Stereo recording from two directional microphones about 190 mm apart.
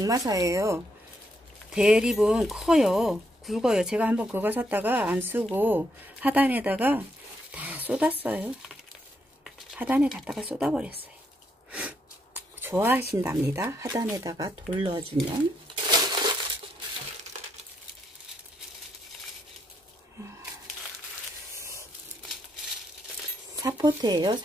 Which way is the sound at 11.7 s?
5° right (ahead or behind).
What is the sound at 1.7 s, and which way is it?
Speech, 5° right (ahead or behind).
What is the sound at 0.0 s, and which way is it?
Speech, 20° right (ahead or behind).